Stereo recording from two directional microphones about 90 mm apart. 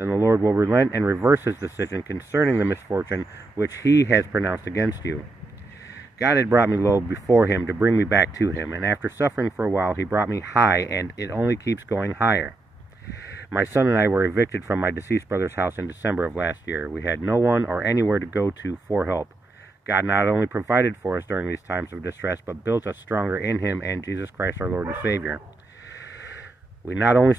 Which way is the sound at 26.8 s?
15° right (ahead or behind).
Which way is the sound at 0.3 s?
30° right (ahead or behind).